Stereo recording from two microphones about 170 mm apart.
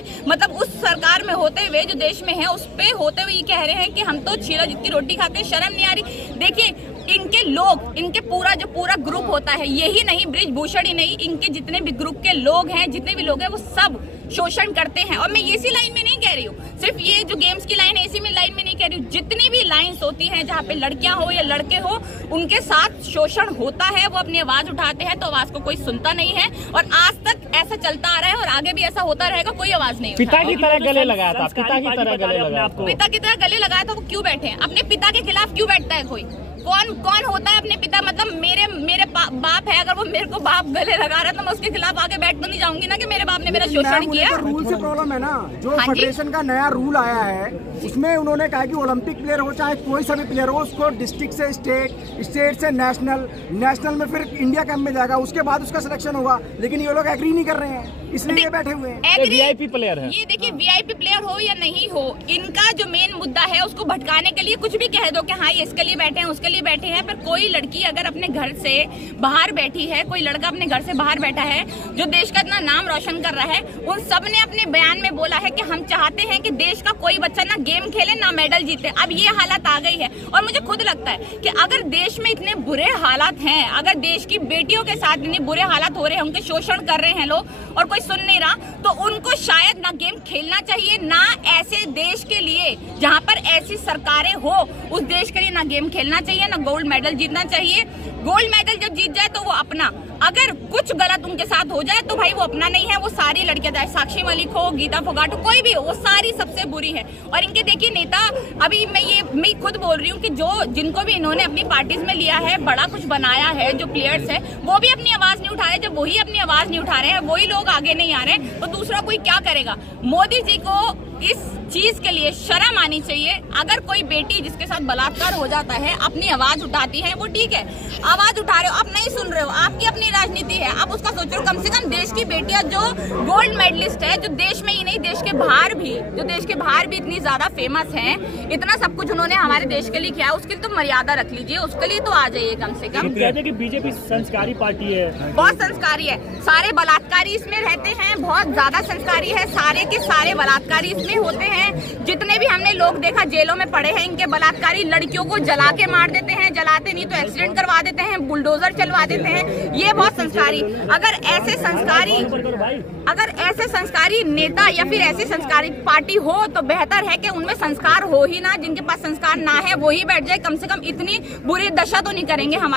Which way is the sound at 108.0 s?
5° right (ahead or behind).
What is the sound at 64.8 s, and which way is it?
A woman's voice, 10° right (ahead or behind).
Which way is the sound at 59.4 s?
25° left (ahead or behind).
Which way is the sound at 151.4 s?
5° right (ahead or behind).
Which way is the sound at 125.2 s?
15° left (ahead or behind).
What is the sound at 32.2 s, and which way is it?
Speech, 25° right (ahead or behind).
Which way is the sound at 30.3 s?
30° left (ahead or behind).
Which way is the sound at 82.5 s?
10° right (ahead or behind).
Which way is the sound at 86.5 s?
5° right (ahead or behind).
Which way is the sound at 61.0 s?
10° right (ahead or behind).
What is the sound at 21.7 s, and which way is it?
Speech, 10° right (ahead or behind).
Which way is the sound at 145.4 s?
Centre (ahead or behind).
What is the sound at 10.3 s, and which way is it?
A woman's voice, 5° right (ahead or behind).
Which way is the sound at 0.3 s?
10° right (ahead or behind).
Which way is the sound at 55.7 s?
10° right (ahead or behind).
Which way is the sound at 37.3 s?
10° right (ahead or behind).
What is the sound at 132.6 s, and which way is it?
Speech, 20° right (ahead or behind).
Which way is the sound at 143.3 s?
35° right (ahead or behind).